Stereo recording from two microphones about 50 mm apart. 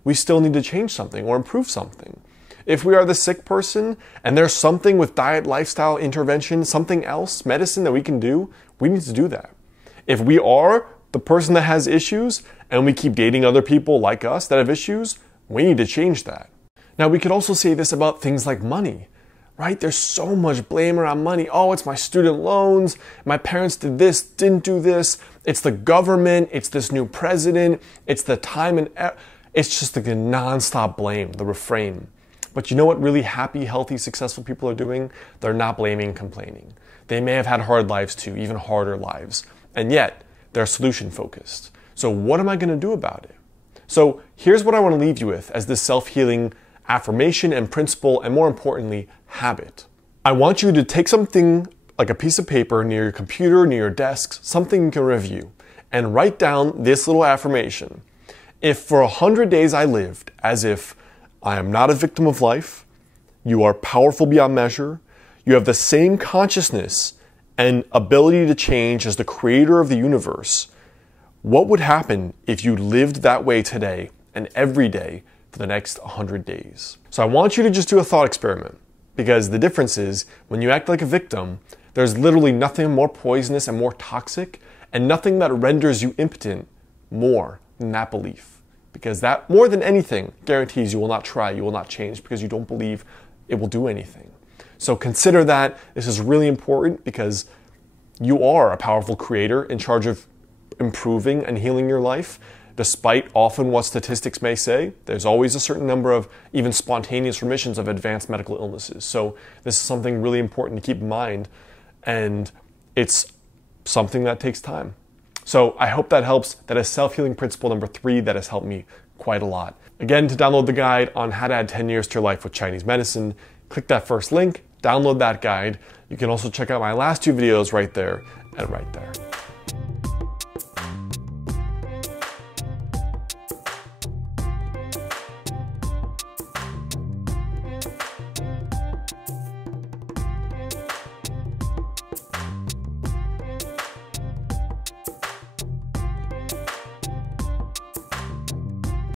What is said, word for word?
we still need to change something or improve something. If we are the sick person and there's something with diet, lifestyle, intervention, something else, medicine that we can do, we need to do that. If we are the person that has issues and we keep dating other people like us that have issues, we need to change that. Now, we could also say this about things like money, right? There's so much blame around money. Oh, it's my student loans. My parents did this, didn't do this. It's the government. It's this new president. It's the time and e- it's just like the nonstop blame, the refrain. But you know what really happy, healthy, successful people are doing? They're not blaming, complaining. They may have had hard lives too, even harder lives. And yet, they're solution focused. So what am I going to do about it? So here's what I want to leave you with as this self-healing affirmation and principle, and more importantly, habit. I want you to take something like a piece of paper near your computer, near your desk, something you can review, and write down this little affirmation. If for a hundred days I lived as if I am not a victim of life, you are powerful beyond measure, you have the same consciousness and ability to change as the creator of the universe, what would happen if you lived that way today and every day for the next one hundred days? So I want you to just do a thought experiment, because the difference is when you act like a victim, there's literally nothing more poisonous and more toxic and nothing that renders you impotent more than that belief. Because that, more than anything, guarantees you will not try, you will not change, because you don't believe it will do anything. So consider that. This is really important because you are a powerful creator in charge of improving and healing your life. Despite often what statistics may say, there's always a certain number of even spontaneous remissions of advanced medical illnesses. So this is something really important to keep in mind, and it's something that takes time. So I hope that helps. That is self-healing principle number three that has helped me quite a lot. Again, to download the guide on how to add ten years to your life with Chinese medicine, click that first link, download that guide. You can also check out my last two videos right there and right there.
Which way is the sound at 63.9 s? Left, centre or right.
Centre.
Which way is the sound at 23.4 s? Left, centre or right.
Centre.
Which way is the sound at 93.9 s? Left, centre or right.
Centre.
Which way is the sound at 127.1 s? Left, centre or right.
Centre.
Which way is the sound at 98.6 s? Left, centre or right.
Centre.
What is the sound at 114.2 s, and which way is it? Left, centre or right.
Speech, centre.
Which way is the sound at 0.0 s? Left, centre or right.
Centre.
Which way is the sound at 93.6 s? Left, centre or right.
Centre.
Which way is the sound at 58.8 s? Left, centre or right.
Centre.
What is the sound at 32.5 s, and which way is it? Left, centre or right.
Speech, centre.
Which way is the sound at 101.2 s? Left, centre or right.
Centre.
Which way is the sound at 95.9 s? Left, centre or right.
Centre.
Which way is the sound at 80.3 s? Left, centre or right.
Centre.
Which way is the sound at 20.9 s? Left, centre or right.
Centre.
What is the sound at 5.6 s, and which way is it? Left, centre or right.
Speech, centre.